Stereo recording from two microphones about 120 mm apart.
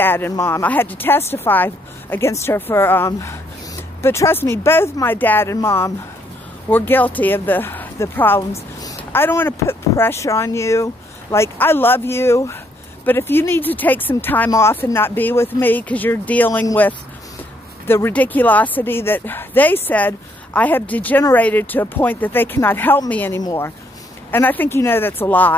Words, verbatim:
dad and mom. I had to testify against her for, um, but trust me, both my dad and mom were guilty of the, the problems. I don't want to put pressure on you. Like, I love you, but if you need to take some time off and not be with me because you're dealing with the ridiculosity that they said, I have degenerated to a point that they cannot help me anymore. And I think you know that's a lie.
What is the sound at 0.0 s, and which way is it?
Speech, 15° left (ahead or behind).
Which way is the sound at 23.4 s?
25° left (ahead or behind).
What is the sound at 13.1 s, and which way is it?
A woman's voice, 20° left (ahead or behind).